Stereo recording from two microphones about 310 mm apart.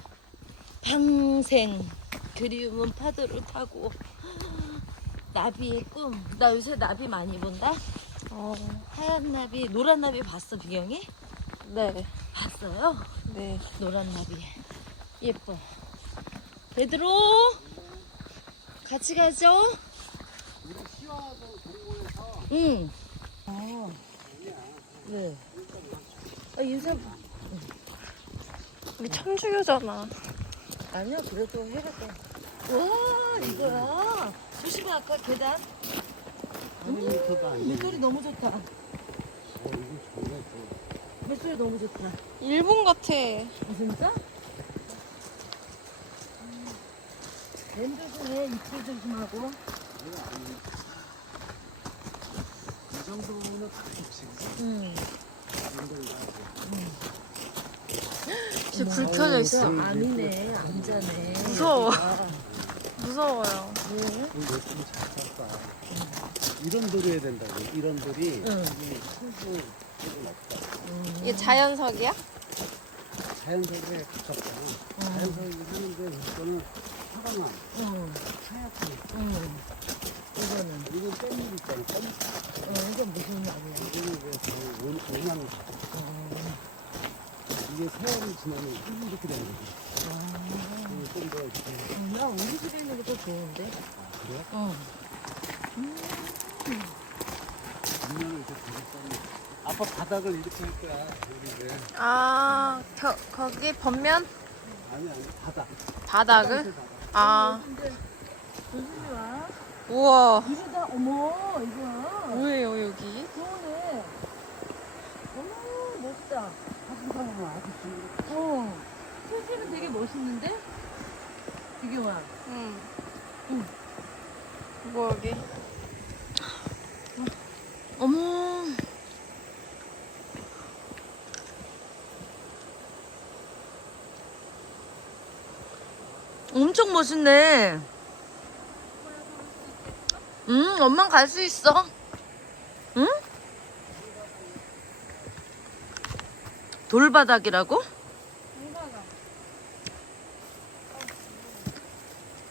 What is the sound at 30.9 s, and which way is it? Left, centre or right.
Speech, right.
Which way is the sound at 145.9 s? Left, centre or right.
Centre.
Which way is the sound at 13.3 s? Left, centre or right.
Centre.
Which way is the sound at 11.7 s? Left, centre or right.
Centre.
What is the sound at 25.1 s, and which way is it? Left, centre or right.
Speech, right.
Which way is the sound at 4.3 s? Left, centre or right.
Centre.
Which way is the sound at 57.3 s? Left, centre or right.
Centre.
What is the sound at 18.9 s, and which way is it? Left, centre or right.
Speech, left.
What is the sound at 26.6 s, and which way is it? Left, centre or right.
Speech, right.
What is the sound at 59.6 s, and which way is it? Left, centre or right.
Speech, right.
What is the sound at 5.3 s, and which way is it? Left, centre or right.
A woman's voice, centre.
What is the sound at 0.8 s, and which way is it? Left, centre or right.
Speech, left.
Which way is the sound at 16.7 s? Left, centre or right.
Left.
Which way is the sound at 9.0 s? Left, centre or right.
Centre.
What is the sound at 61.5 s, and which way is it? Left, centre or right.
Speech, centre.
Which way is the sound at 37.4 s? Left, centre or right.
Right.